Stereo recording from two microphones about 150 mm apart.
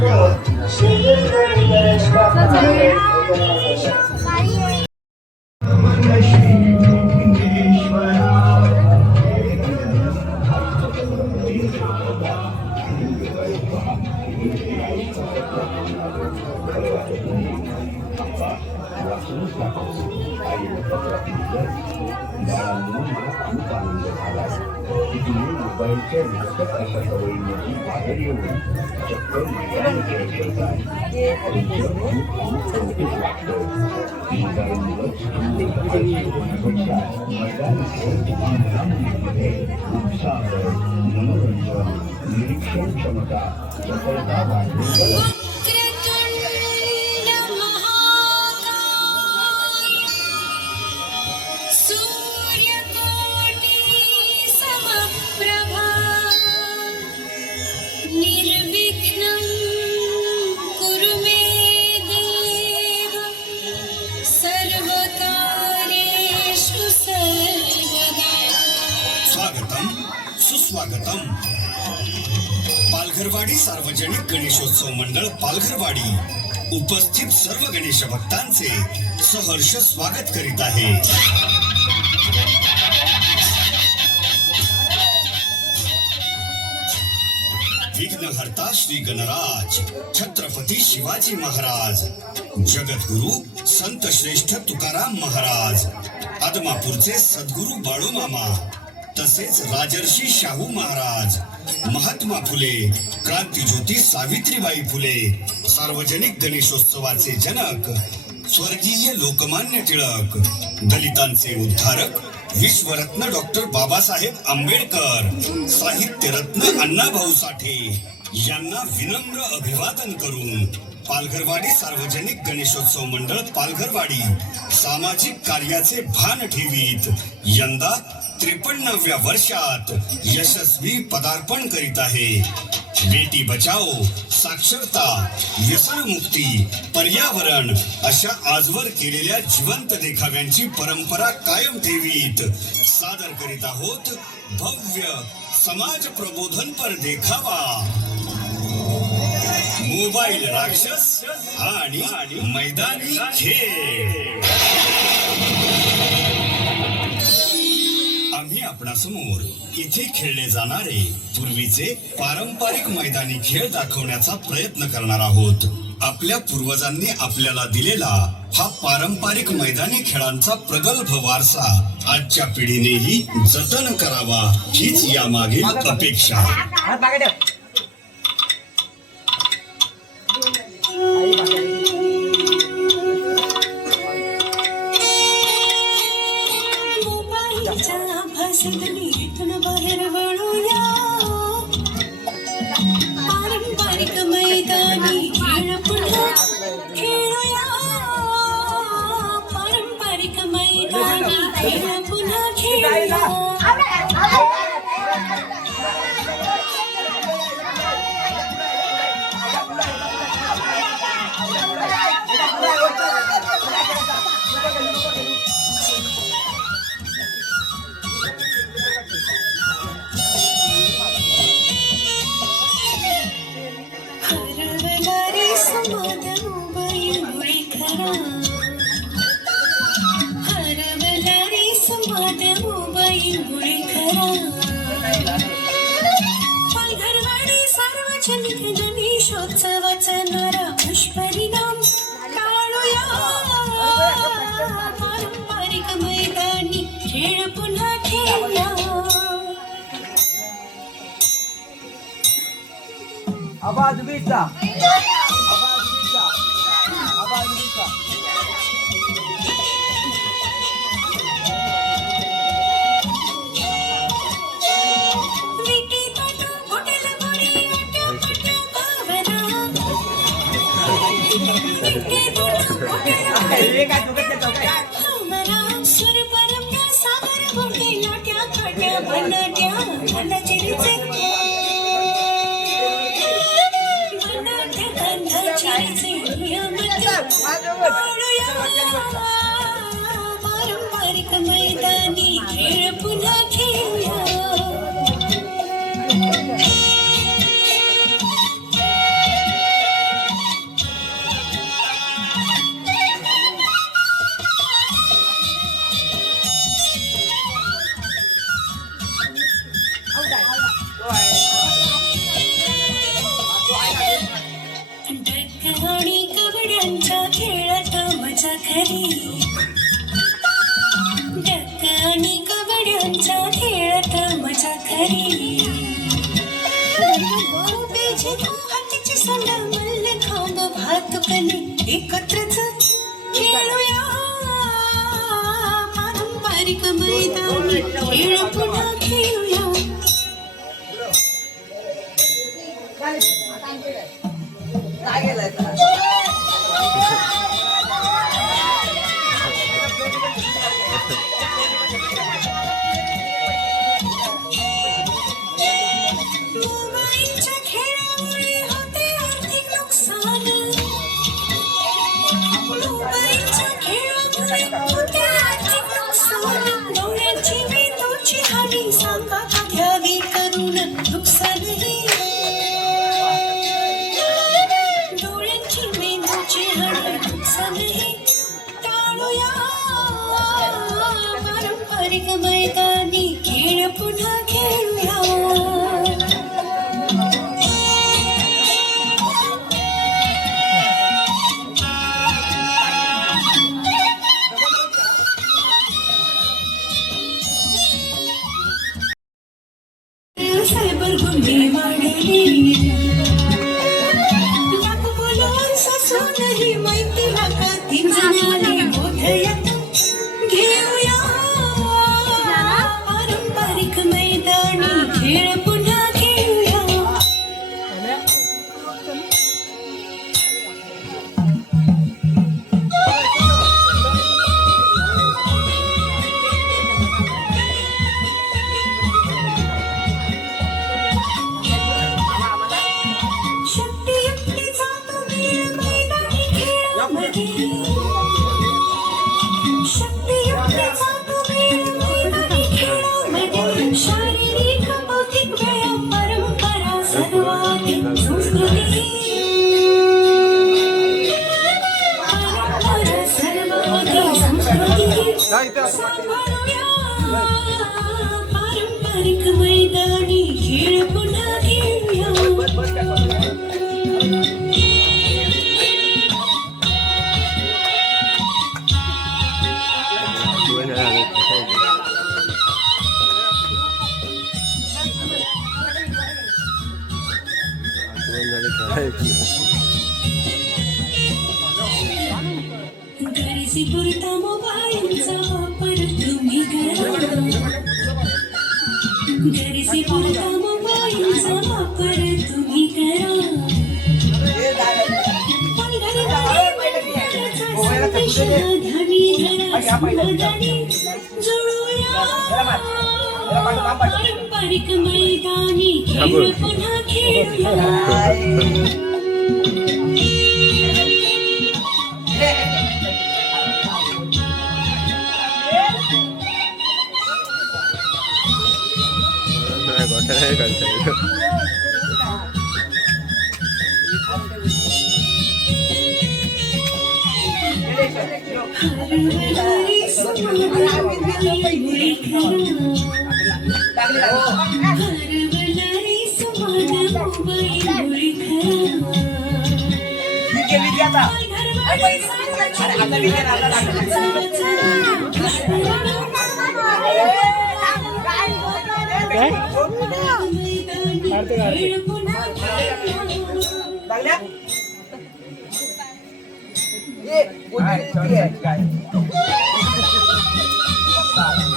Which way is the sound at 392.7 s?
15° right (ahead or behind).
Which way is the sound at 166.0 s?
5° left (ahead or behind).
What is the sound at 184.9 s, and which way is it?
Music, 5° right (ahead or behind).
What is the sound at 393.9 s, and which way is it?
Music, 15° left (ahead or behind).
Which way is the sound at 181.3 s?
45° left (ahead or behind).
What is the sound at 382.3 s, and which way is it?
Music, 25° left (ahead or behind).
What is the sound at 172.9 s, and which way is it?
Speech, 35° left (ahead or behind).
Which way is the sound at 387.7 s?
25° right (ahead or behind).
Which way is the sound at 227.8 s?
25° left (ahead or behind).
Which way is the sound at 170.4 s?
20° left (ahead or behind).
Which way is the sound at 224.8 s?
25° left (ahead or behind).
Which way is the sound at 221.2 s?
35° left (ahead or behind).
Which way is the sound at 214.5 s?
30° left (ahead or behind).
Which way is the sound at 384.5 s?
25° left (ahead or behind).